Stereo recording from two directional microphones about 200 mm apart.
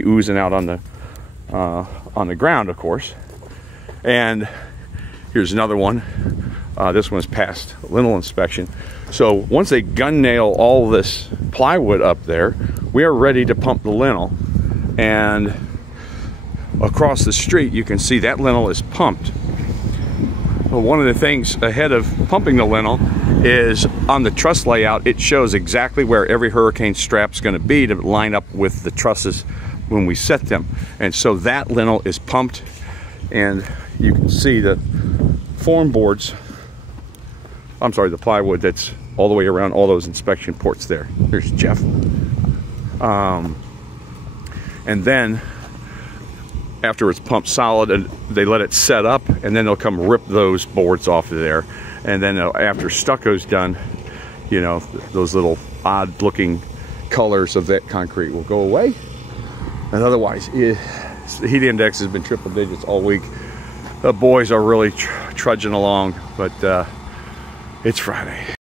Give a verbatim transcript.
oozing out on the uh, on the ground, of course. And here's another one. Uh, this one's passed lintel inspection. So once they gun nail all this plywood up there, we are ready to pump the lintel. And across the street, you can see that lintel is pumped. Well, one of the things ahead of pumping the lintel is on the truss layout, it shows exactly where every hurricane strap is going to be to line up with the trusses when we set them. And so that lintel is pumped, and you can see the form boards, I'm sorry, the plywood that's all the way around all those inspection ports there. There's Jeff. Um, and then after it's pumped solid, and they let it set up, and then they'll come rip those boards off of there. And then after stucco's done, you know, those little odd looking colors of that concrete will go away. And otherwise, it, the heat index has been triple digits all week. The boys are really tr trudging along, but uh, it's Friday.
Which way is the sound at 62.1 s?
25° right (ahead or behind).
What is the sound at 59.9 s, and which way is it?
Speech, 20° right (ahead or behind).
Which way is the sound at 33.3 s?
15° right (ahead or behind).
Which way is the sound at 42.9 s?
10° right (ahead or behind).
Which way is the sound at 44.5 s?
10° right (ahead or behind).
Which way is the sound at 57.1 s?
20° right (ahead or behind).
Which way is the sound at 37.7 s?
15° right (ahead or behind).